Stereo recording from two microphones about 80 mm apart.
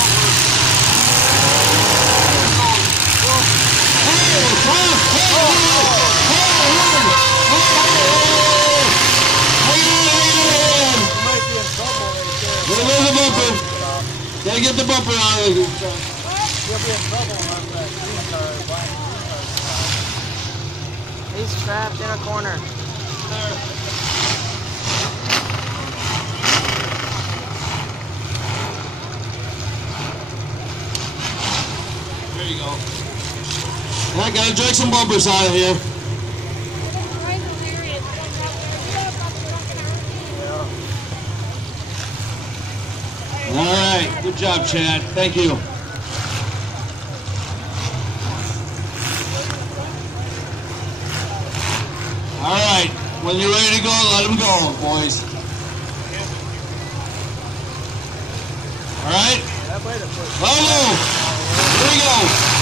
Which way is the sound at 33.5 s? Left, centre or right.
Centre.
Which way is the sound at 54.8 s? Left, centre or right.
Left.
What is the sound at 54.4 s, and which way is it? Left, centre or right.
Speech, left.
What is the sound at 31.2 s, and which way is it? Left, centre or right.
Wood, centre.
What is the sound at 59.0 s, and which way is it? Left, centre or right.
Speech, centre.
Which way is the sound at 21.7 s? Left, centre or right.
Right.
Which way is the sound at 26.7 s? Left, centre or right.
Centre.